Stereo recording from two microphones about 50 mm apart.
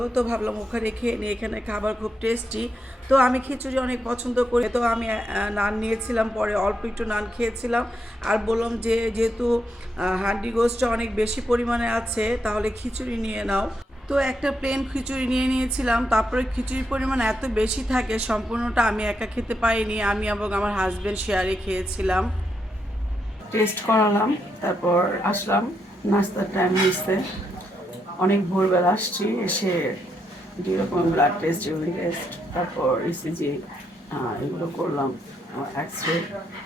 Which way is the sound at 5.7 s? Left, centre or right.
Centre.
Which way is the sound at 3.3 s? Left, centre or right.
Right.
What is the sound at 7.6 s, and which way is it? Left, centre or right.
A man's voice, right.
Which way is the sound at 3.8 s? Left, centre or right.
Right.